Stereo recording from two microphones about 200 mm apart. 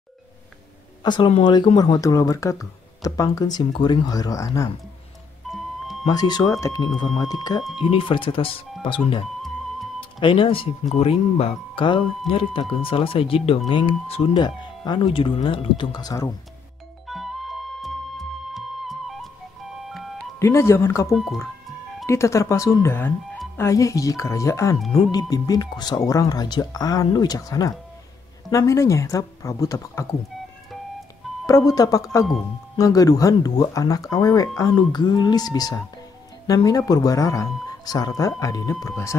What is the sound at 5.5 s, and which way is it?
Music, centre (ahead or behind).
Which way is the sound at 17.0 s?
Centre (ahead or behind).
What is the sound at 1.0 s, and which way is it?
Speech, 25° left (ahead or behind).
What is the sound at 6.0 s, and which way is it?
Speech, 20° left (ahead or behind).